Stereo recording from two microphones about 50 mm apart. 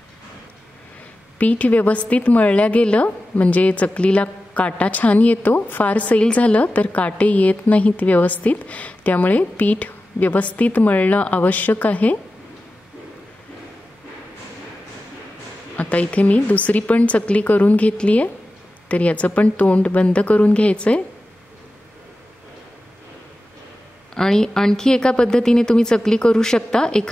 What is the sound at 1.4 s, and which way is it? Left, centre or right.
A woman's voice, left.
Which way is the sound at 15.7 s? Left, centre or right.
Left.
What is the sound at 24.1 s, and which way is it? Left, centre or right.
A woman's voice, centre.